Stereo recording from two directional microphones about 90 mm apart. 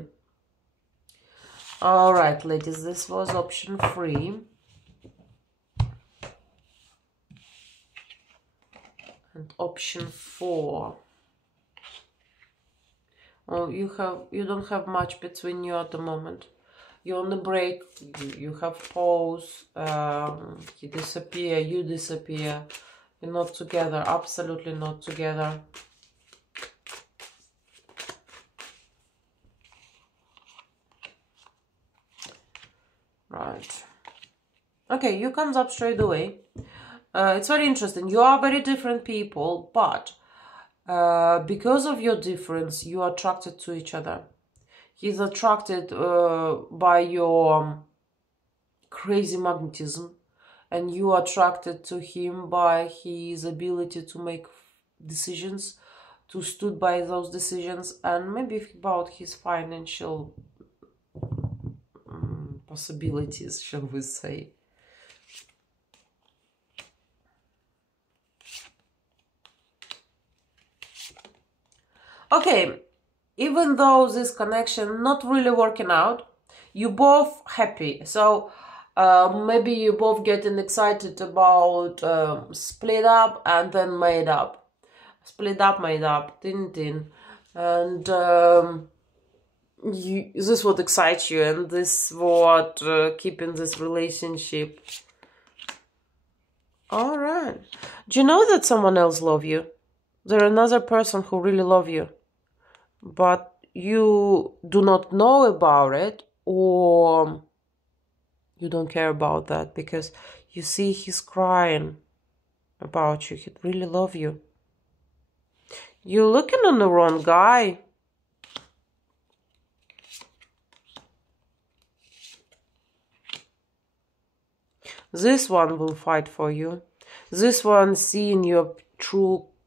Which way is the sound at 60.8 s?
10° right (ahead or behind).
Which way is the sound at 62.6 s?
15° right (ahead or behind).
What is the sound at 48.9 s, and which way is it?
Speech, 15° right (ahead or behind).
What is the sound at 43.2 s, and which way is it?
Speech, 20° right (ahead or behind).